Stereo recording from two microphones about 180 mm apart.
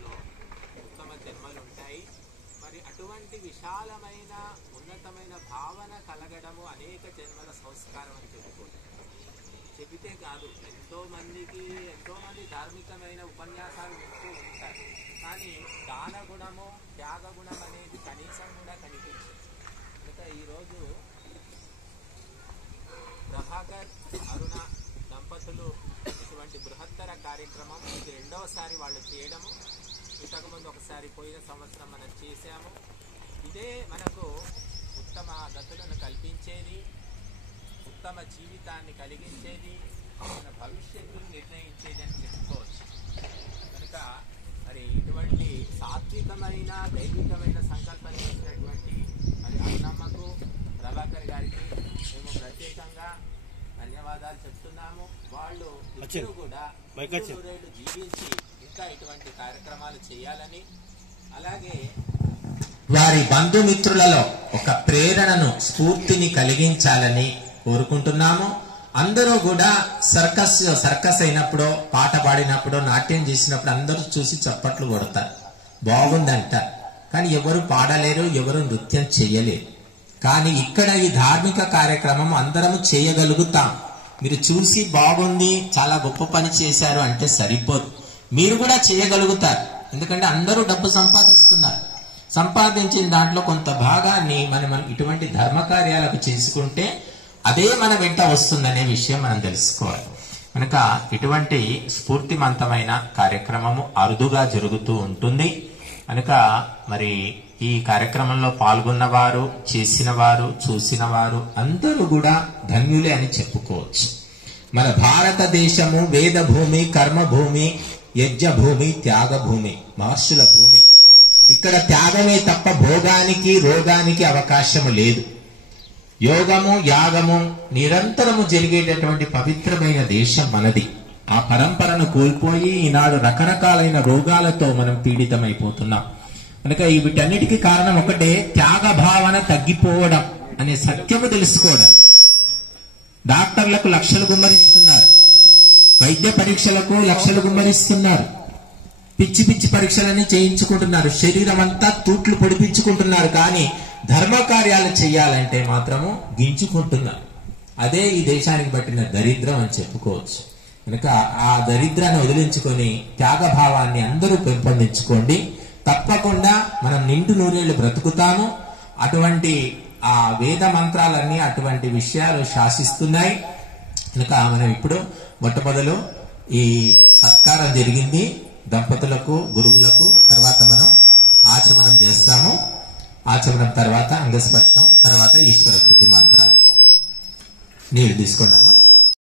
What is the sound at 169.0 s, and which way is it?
Speech, 55° left (ahead or behind).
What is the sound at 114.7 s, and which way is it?
Speech, 50° left (ahead or behind).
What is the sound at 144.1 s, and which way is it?
Music, 45° left (ahead or behind).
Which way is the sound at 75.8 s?
75° left (ahead or behind).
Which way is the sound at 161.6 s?
60° left (ahead or behind).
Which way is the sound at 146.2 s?
45° left (ahead or behind).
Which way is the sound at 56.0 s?
50° right (ahead or behind).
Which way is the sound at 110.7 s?
25° left (ahead or behind).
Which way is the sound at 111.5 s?
50° left (ahead or behind).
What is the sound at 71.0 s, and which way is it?
Speech, 80° left.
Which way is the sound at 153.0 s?
55° left (ahead or behind).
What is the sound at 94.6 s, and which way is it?
Speech, 60° left (ahead or behind).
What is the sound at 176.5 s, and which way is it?
Speech, 60° left (ahead or behind).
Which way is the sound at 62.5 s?
85° left.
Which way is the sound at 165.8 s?
60° left (ahead or behind).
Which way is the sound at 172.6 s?
30° left (ahead or behind).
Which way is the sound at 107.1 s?
35° right (ahead or behind).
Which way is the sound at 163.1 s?
60° left (ahead or behind).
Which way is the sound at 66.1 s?
90° left.